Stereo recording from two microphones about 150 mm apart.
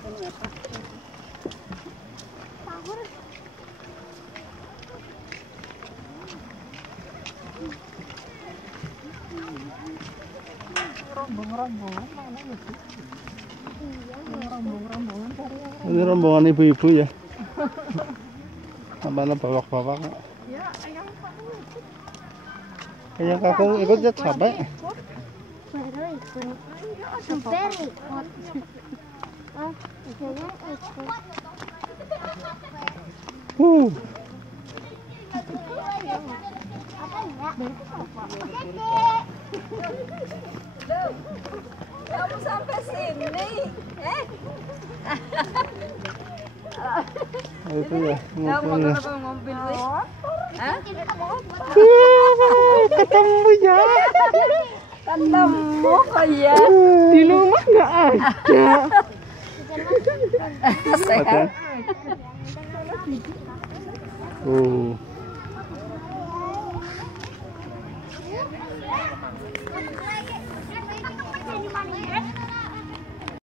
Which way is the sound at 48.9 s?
Centre (ahead or behind).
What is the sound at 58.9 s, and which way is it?
Speech, 20° left (ahead or behind).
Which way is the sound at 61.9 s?
60° left (ahead or behind).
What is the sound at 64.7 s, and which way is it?
Speech, 40° right (ahead or behind).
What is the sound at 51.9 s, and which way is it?
Speech, 55° right (ahead or behind).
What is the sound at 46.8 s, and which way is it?
Speech, centre (ahead or behind).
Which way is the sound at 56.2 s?
35° right (ahead or behind).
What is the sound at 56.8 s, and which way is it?
Speech, 75° right (ahead or behind).